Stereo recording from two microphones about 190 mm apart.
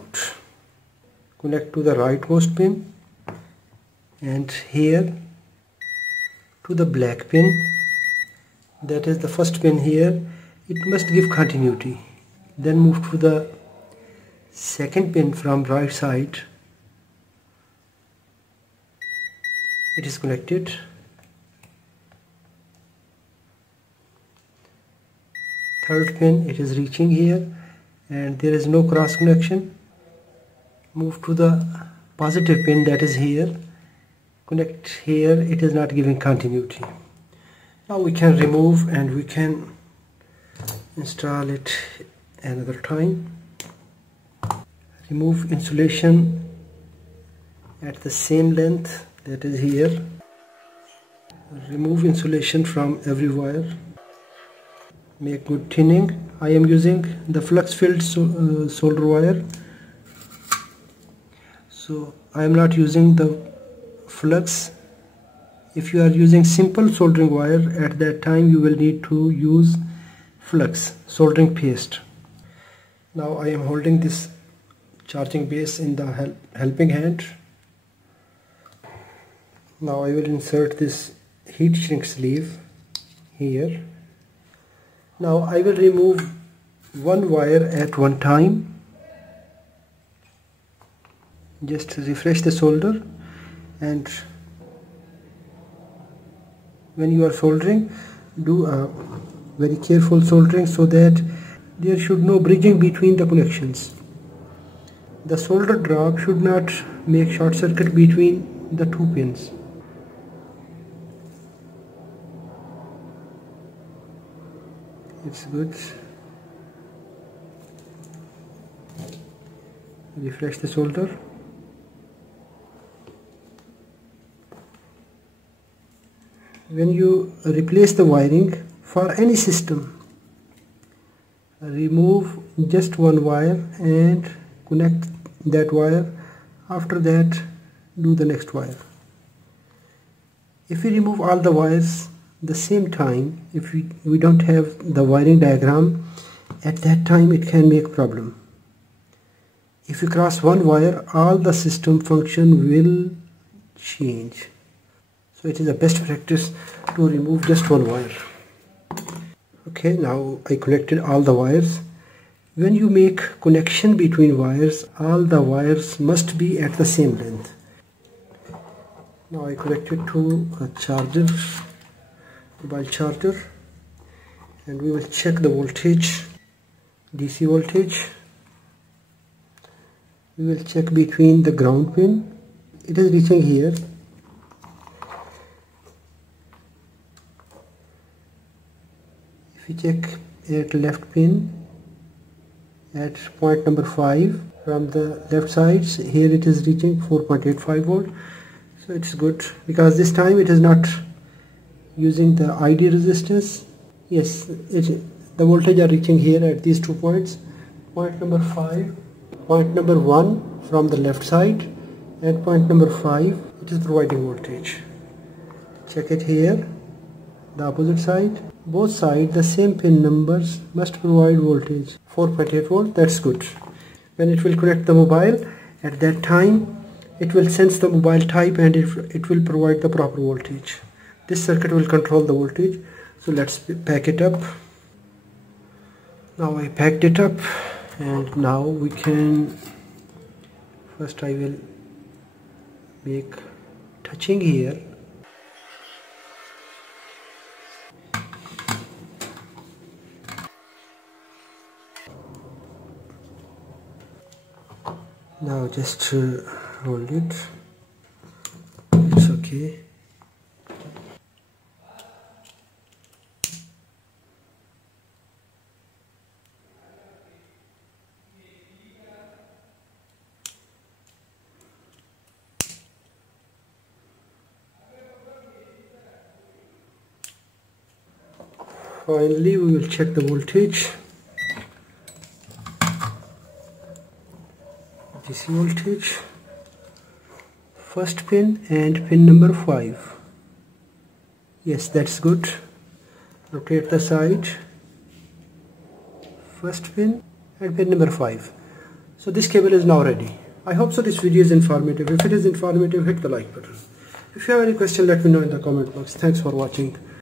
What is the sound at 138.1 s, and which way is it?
Speech, 15° right (ahead or behind).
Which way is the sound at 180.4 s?
20° right (ahead or behind).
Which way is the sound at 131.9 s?
Centre (ahead or behind).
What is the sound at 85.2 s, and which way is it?
A man's voice, 25° right (ahead or behind).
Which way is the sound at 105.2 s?
15° right (ahead or behind).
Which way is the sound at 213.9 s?
5° right (ahead or behind).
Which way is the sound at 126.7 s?
5° right (ahead or behind).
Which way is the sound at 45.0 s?
10° left (ahead or behind).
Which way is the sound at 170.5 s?
20° right (ahead or behind).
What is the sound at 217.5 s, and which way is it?
Speech, 20° right (ahead or behind).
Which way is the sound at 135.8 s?
15° right (ahead or behind).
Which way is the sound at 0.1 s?
5° right (ahead or behind).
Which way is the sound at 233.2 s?
10° right (ahead or behind).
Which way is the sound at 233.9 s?
Centre (ahead or behind).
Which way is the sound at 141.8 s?
Centre (ahead or behind).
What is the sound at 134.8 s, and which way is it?
Speech, 15° right (ahead or behind).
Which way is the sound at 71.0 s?
5° left (ahead or behind).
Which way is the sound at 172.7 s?
10° right (ahead or behind).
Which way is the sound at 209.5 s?
25° right (ahead or behind).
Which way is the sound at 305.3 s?
25° right (ahead or behind).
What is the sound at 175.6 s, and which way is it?
Speech, centre (ahead or behind).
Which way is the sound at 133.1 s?
Centre (ahead or behind).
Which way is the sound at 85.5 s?
10° right (ahead or behind).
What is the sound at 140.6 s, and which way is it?
Speech, 15° right (ahead or behind).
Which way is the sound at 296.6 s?
15° right (ahead or behind).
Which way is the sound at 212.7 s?
25° right (ahead or behind).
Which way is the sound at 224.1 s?
5° left (ahead or behind).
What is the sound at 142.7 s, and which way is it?
Speech, 15° right (ahead or behind).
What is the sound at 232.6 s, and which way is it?
Speech, 30° right (ahead or behind).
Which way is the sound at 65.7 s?
Centre (ahead or behind).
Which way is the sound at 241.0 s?
5° right (ahead or behind).